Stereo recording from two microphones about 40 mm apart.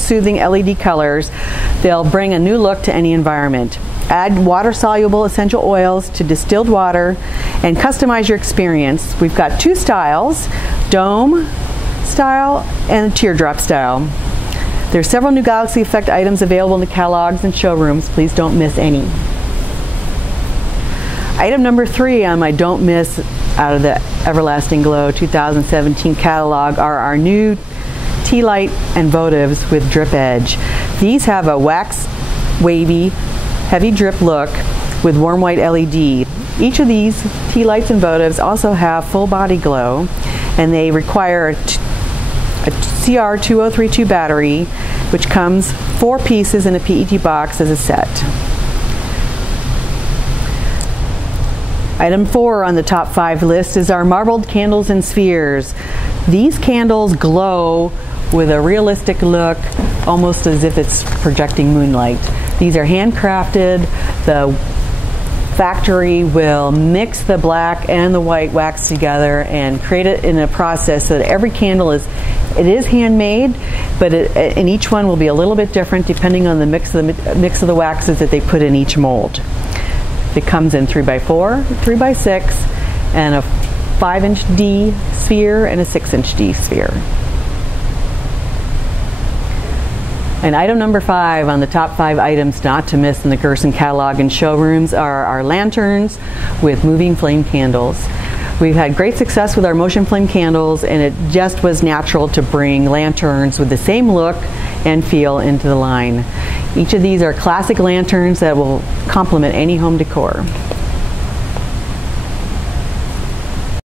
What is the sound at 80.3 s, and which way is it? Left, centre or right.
Speech, right.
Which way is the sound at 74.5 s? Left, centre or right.
Right.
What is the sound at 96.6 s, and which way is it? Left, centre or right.
Speech, right.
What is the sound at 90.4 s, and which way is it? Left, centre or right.
Speech, right.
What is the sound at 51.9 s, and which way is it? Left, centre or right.
Speech, right.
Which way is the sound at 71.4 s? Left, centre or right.
Right.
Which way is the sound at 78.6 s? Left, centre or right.
Right.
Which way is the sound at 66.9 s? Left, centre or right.
Right.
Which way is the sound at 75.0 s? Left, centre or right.
Right.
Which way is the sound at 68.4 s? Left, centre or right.
Right.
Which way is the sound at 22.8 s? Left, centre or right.
Right.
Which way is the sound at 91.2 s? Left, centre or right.
Right.